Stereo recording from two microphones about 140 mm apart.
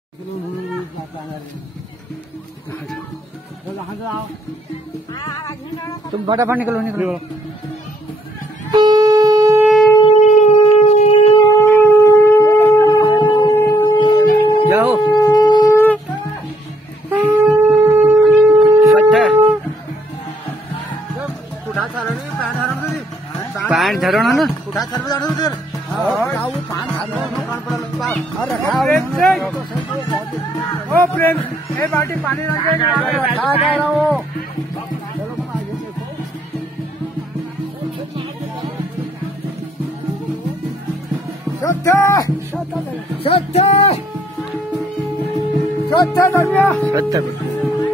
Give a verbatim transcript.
तुम फटाफट निकलो निकलो। जाओ पैंट धरो ना उठा सर्व बाल्टी पानी श्रद्धा श्रद्धा श्रद्धा श्रद्धा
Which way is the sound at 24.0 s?
Centre (ahead or behind).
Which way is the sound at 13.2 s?
35° left (ahead or behind).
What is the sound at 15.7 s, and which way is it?
Wind instrument, 15° left (ahead or behind).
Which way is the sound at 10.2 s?
55° left (ahead or behind).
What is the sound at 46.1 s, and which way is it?
Speech, 20° left (ahead or behind).